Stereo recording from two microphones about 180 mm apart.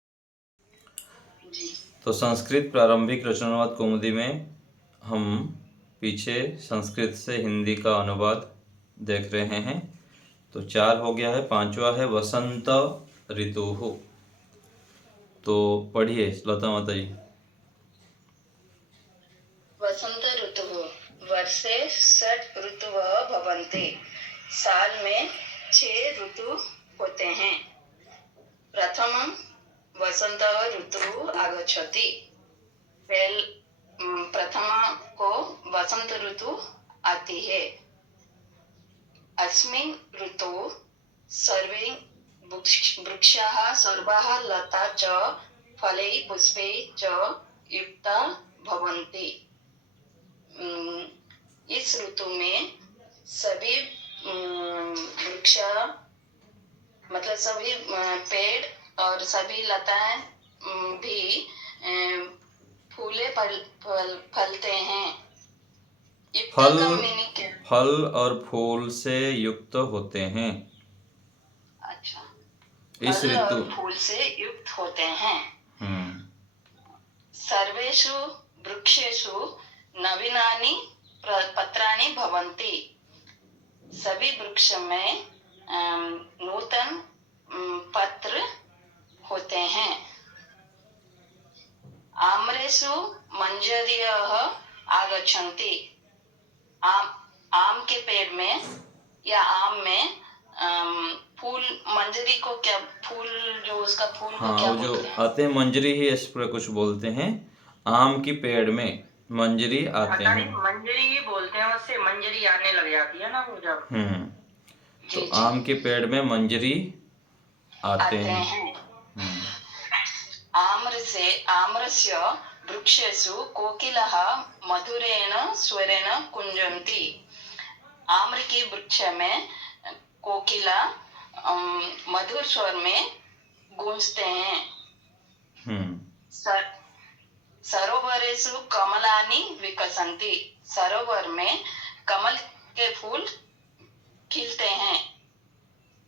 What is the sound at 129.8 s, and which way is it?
Speech, 10° right (ahead or behind).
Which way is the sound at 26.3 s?
35° right (ahead or behind).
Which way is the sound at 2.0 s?
Centre (ahead or behind).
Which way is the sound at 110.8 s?
35° right (ahead or behind).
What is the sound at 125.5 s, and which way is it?
Speech, 10° right (ahead or behind).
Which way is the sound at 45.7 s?
25° right (ahead or behind).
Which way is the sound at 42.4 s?
25° right (ahead or behind).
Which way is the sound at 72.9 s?
Centre (ahead or behind).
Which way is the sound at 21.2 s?
40° right (ahead or behind).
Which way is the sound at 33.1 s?
35° right (ahead or behind).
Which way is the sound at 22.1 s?
35° right (ahead or behind).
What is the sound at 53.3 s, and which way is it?
A woman's voice, 25° right (ahead or behind).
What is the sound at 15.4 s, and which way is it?
Speech, centre (ahead or behind).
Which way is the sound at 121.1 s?
10° right (ahead or behind).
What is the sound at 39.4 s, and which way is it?
A woman's voice, 30° right (ahead or behind).